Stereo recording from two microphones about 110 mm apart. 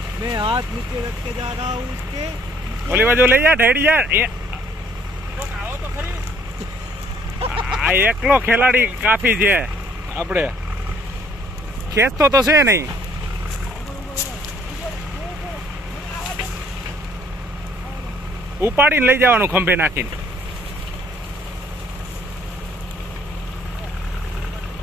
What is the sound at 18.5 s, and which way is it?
Speech, 20° right (ahead or behind).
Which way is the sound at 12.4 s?
25° right (ahead or behind).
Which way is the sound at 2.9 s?
20° right (ahead or behind).